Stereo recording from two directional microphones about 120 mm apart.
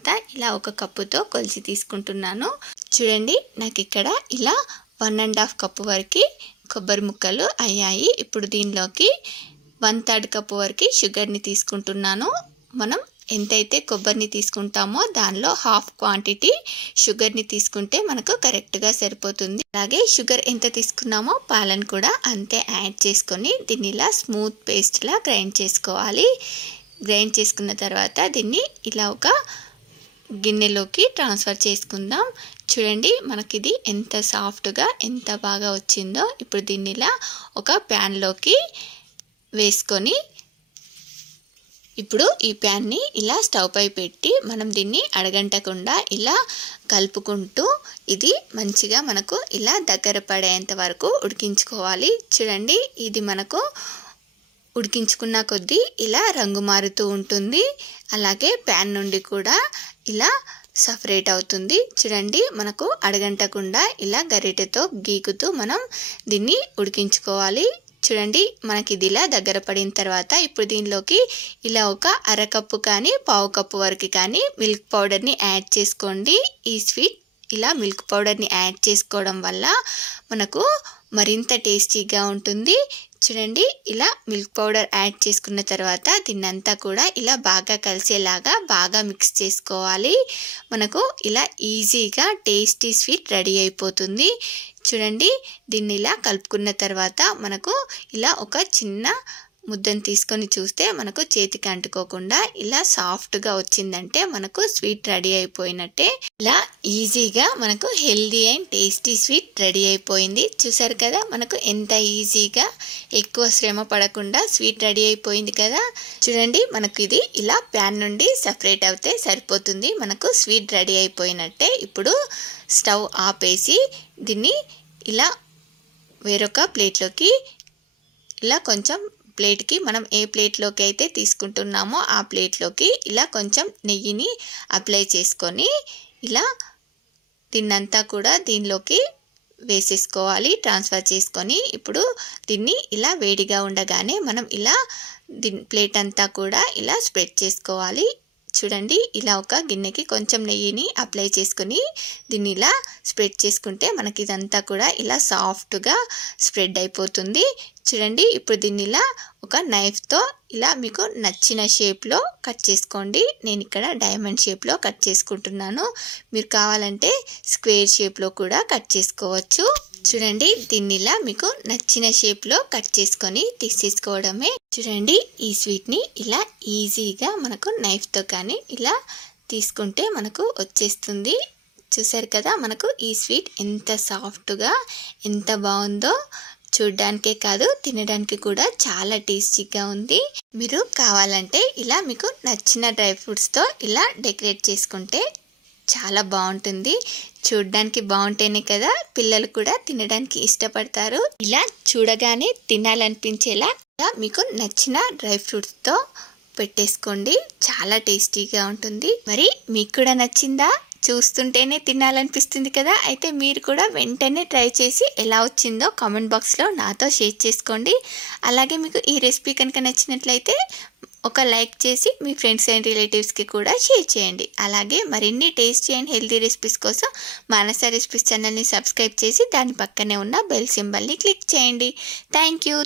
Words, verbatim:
ఇలా ఒక కప్పుతో కొలిచి తీసుకుంటున్నాను. చూడండి, నాకు ఇక్కడ ఇలా వన్ అండ్ హాఫ్ కప్పు వరకు కొబ్బరి ముక్కలు అయ్యాయి. ఇప్పుడు దీనిలోకి వన్ థర్డ్ కప్పు వరకు షుగర్ని తీసుకుంటున్నాను. మనం ఎంతైతే కొబ్బరిని తీసుకుంటామో దానిలో హాఫ్ క్వాంటిటీ షుగర్ని తీసుకుంటే మనకు కరెక్ట్గా సరిపోతుంది. అలాగే షుగర్ ఎంత తీసుకున్నామో పాలను కూడా అంతే యాడ్ చేసుకొని దీన్ని ఇలా స్మూత్ పేస్ట్లా గ్రైండ్ చేసుకోవాలి. గ్రైండ్ చేసుకున్న తర్వాత దీన్ని ఇలా ఒక గిన్నెలోకి ట్రాన్స్ఫర్ చేసుకుందాం. చూడండి, మనకి ఇది ఎంత సాఫ్ట్గా ఎంత బాగా వచ్చిందో. ఇప్పుడు దీన్ని ఇలా ఒక ప్యాన్లోకి వేసుకొని ఇప్పుడు ఈ ప్యాన్ని ఇలా స్టవ్ పై పెట్టి మనం దీన్ని అడగంటకుండా ఇలా కలుపుకుంటూ ఇది మంచిగా మనకు ఇలా దగ్గర పడేంత వరకు ఉడికించుకోవాలి. చూడండి, ఇది మనకు ఉడికించుకున్న కొద్దీ ఇలా రంగు మారుతూ ఉంటుంది. అలాగే ప్యాన్ నుండి కూడా ఇలా సపరేట్ అవుతుంది. చూడండి, మనకు అడగంటకుండా ఇలా గరిటెతో గీకుతూ మనం దీన్ని ఉడికించుకోవాలి. చూడండి, మనకి ఇది ఇలా దగ్గర పడిన తర్వాత ఇప్పుడు దీనిలోకి ఇలా ఒక అరకప్పు కానీ పావు కప్పు వరకు కానీ మిల్క్ పౌడర్ని యాడ్ చేసుకోండి. ఈ స్వీట్ ఇలా మిల్క్ పౌడర్ని యాడ్ చేసుకోవడం వల్ల మనకు మరింత టేస్టీగా ఉంటుంది. చూడండి, ఇలా మిల్క్ పౌడర్ యాడ్ చేసుకున్న తర్వాత దీన్నంతా కూడా ఇలా బాగా కలిసేలాగా బాగా మిక్స్ చేసుకోవాలి. మనకు ఇలా ఈజీగా టేస్టీ స్వీట్ రెడీ అయిపోతుంది. చూడండి, దీన్ని ఇలా కలుపుకున్న తర్వాత మనకు ఇలా ఒక చిన్న ముద్దను తీసుకొని చూస్తే మనకు చేతికి అంటుకోకుండా ఇలా సాఫ్ట్గా వచ్చిందంటే మనకు స్వీట్ రెడీ అయిపోయినట్టే. ఇలా ఈజీగా మనకు healthy and tasty sweet ready అయిపోయింది. చూసారు కదా, మనకు ఎంత ఈజీగా ఎక్కువ శ్రమ పడకుండా స్వీట్ రెడీ అయిపోయింది కదా. చూడండి, మనకు ఇది ఇలా ప్యాన్ నుండి సపరేట్ అవుతే సరిపోతుంది. మనకు స్వీట్ రెడీ అయిపోయినట్టే. ఇప్పుడు స్టవ్ ఆపేసి దీన్ని ఇలా వేరొక ప్లేట్లోకి ఇలా కొంచెం ప్లేట్కి మనం ఏ ప్లేట్లోకి అయితే తీసుకుంటున్నామో ఆ ప్లేట్లోకి ఇలా కొంచెం నెయ్యిని అప్లై చేసుకొని ఇలా దీన్నంతా కూడా దీనిలోకి వేసేసుకోవాలి, ట్రాన్స్ఫర్ చేసుకొని. ఇప్పుడు దీన్ని ఇలా వేడిగా ఉండగానే మనం ఇలా దీని ప్లేట్ అంతా కూడా ఇలా స్ప్రెడ్ చేసుకోవాలి. చూడండి, ఇలా ఒక గిన్నెకి కొంచెం నెయ్యిని అప్లై చేసుకొని దీన్ని ఇలా స్ప్రెడ్ చేసుకుంటే మనకి ఇదంతా కూడా ఇలా సాఫ్ట్గా స్ప్రెడ్ అయిపోతుంది. చూడండి, ఇప్పుడు దీన్ని ఇలా ఒక నైఫ్తో ఇలా మీకు నచ్చిన షేప్లో కట్ చేసుకోండి. నేను ఇక్కడ డైమండ్ షేప్లో కట్ చేసుకుంటున్నాను. మీరు కావాలంటే స్క్వేర్ షేప్లో కూడా కట్ చేసుకోవచ్చు. చూడండి, దీన్ని ఇలా మీకు నచ్చిన షేప్లో కట్ చేసుకొని తీసేసుకోవడమే. చూడండి, ఈ స్వీట్ని ఇలా ఈజీగా మనకు నైఫ్తో కానీ ఇలా తీసుకుంటే మనకు వచ్చేస్తుంది. చూసారు కదా, మనకు ఈ స్వీట్ ఎంత సాఫ్ట్గా ఎంత బాగుందో. చూడ్డానికే కాదు తినడానికి కూడా చాలా టేస్టీగా ఉంది. మీరు కావాలంటే ఇలా మీకు నచ్చిన డ్రై ఫ్రూట్స్తో ఇలా డెకరేట్ చేసుకుంటే చాలా బాగుంటుంది. చూడ్డానికి బాగుంటేనే కదా పిల్లలు కూడా తినడానికి ఇష్టపడతారు. ఇలా చూడగానే తినాలనిపించేలా మీకు నచ్చిన డ్రై ఫ్రూట్స్తో పెట్టేసుకోండి, చాలా టేస్టీగా ఉంటుంది. మరి మీకు కూడా నచ్చిందా? చూస్తుంటేనే తినాలనిపిస్తుంది కదా. అయితే మీరు కూడా వెంటనే ట్రై చేసి ఎలా వచ్చిందో కామెంట్ బాక్స్లో నాతో షేర్ చేసుకోండి. అలాగే మీకు ఈ రెసిపీ కనుక నచ్చినట్లయితే ఒక లైక్ చేసి మీ ఫ్రెండ్స్ అండ్ రిలేటివ్స్కి కూడా షేర్ చేయండి. అలాగే మరిన్ని టేస్టీ అండ్ హెల్తీ రెసిపీస్ కోసం మానస రెసిపీస్ ఛానల్ని సబ్స్క్రైబ్ చేసి దాని పక్కనే ఉన్న బెల్ సింబల్ని క్లిక్ చేయండి. Thank you.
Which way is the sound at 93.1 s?
20° right (ahead or behind).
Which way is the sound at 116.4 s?
35° right (ahead or behind).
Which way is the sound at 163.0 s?
30° right (ahead or behind).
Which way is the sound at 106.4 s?
45° right (ahead or behind).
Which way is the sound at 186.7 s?
30° right (ahead or behind).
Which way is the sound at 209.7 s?
40° right (ahead or behind).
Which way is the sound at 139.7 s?
40° right (ahead or behind).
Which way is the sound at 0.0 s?
25° right (ahead or behind).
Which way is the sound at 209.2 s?
45° right (ahead or behind).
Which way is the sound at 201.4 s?
65° right (ahead or behind).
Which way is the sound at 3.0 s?
35° right (ahead or behind).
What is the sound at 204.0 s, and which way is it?
A woman's voice, 35° right (ahead or behind).